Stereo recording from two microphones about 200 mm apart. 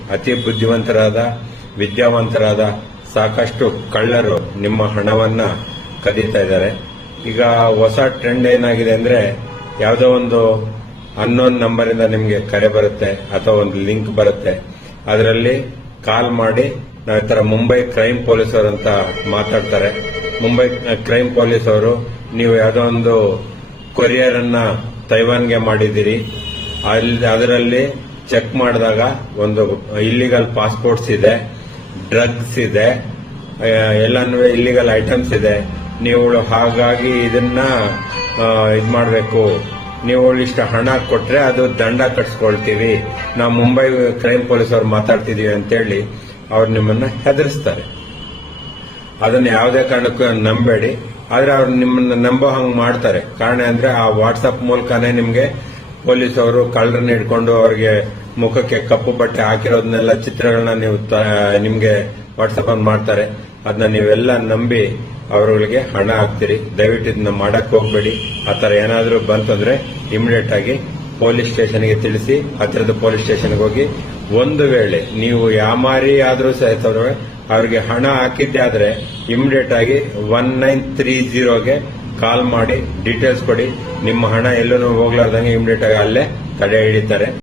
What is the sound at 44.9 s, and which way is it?
A man's voice, centre (ahead or behind).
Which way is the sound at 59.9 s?
Centre (ahead or behind).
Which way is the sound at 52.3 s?
Centre (ahead or behind).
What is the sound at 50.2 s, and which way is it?
A man's voice, centre (ahead or behind).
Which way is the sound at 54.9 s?
Centre (ahead or behind).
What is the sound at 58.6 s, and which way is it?
A man's voice, 60° left (ahead or behind).